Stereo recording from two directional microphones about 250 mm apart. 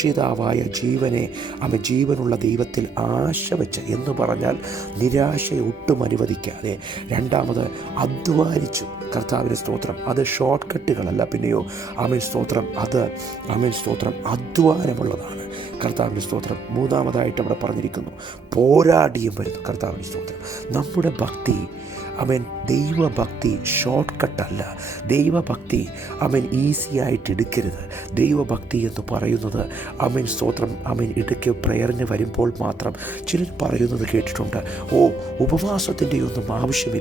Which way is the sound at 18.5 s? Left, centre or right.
Centre.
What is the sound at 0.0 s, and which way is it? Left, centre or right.
Speech, centre.